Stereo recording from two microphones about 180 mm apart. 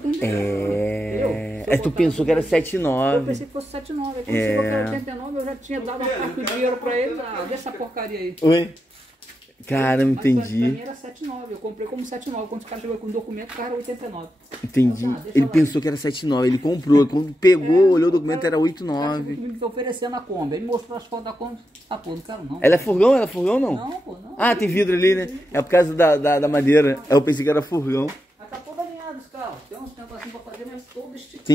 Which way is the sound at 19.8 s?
25° right (ahead or behind).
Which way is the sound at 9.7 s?
10° left (ahead or behind).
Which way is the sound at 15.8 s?
20° left (ahead or behind).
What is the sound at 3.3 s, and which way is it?
Speech, 40° right (ahead or behind).